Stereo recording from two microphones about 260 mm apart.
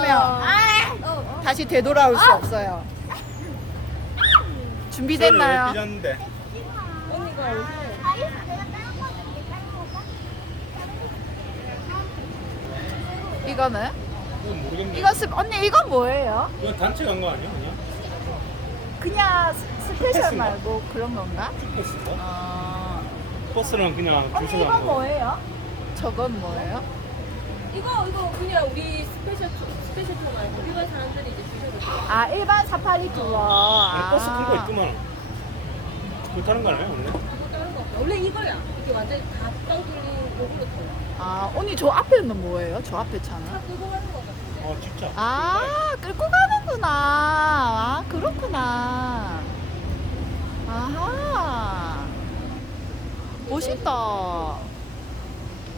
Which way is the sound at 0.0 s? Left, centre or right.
Centre.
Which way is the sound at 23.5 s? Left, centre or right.
Right.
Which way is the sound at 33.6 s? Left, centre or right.
Centre.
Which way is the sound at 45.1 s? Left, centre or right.
Centre.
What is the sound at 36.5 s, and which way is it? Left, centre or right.
Speech, right.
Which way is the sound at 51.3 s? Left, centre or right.
Centre.